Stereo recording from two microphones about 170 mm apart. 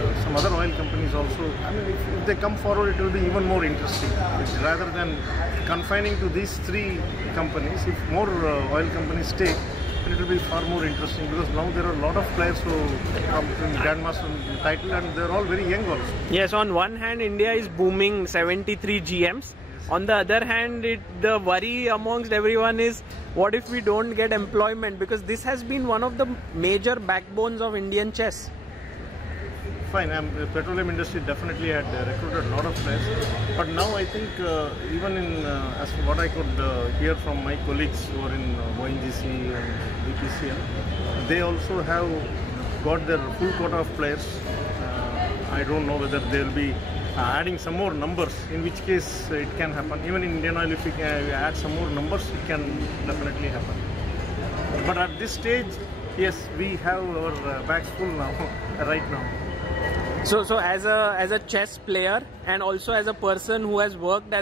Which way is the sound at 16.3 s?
5° right (ahead or behind).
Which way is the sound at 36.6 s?
5° right (ahead or behind).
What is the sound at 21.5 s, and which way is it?
Speech, 10° right (ahead or behind).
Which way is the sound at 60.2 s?
20° right (ahead or behind).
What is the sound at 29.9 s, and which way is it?
A man's voice, 5° right (ahead or behind).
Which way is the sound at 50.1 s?
5° right (ahead or behind).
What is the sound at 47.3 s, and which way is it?
Speech, 5° right (ahead or behind).